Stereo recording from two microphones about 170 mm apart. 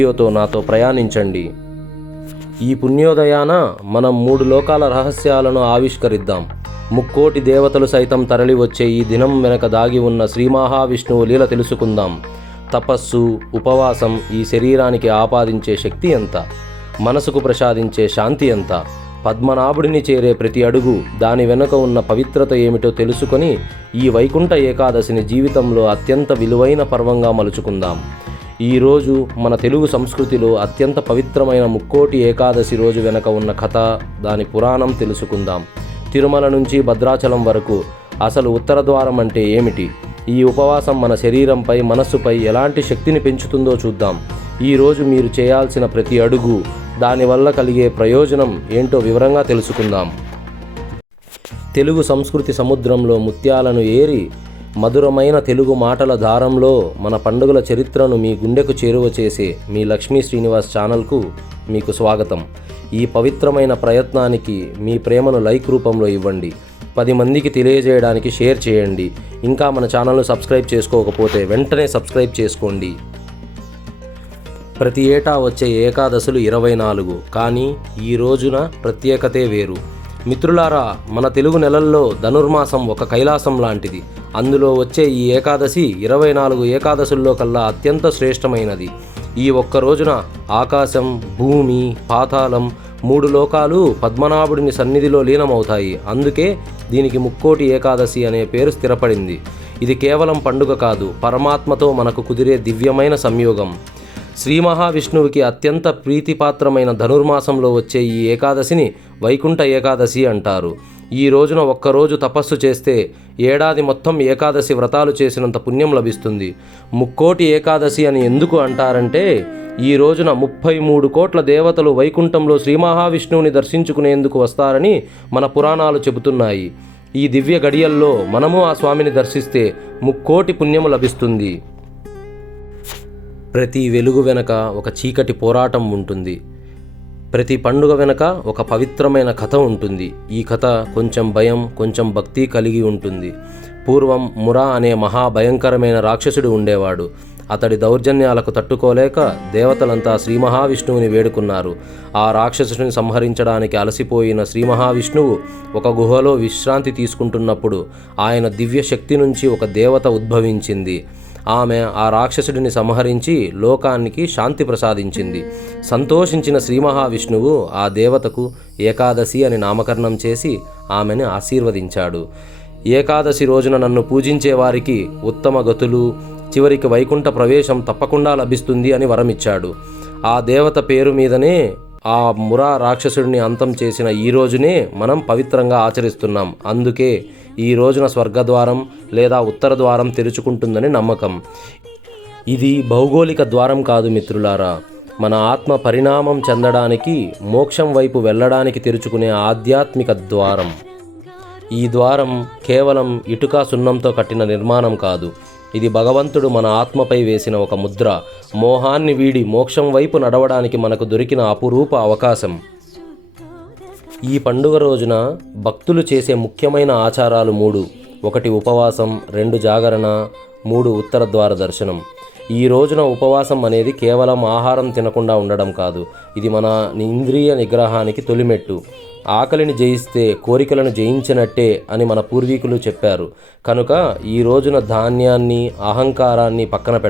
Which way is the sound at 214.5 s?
10° right (ahead or behind).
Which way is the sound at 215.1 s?
30° right (ahead or behind).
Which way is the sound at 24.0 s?
5° right (ahead or behind).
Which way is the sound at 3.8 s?
15° right (ahead or behind).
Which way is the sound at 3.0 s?
10° left (ahead or behind).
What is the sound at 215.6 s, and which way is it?
Speech, 10° right (ahead or behind).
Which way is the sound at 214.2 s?
Centre (ahead or behind).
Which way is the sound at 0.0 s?
10° right (ahead or behind).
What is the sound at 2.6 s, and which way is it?
Speech, 5° right (ahead or behind).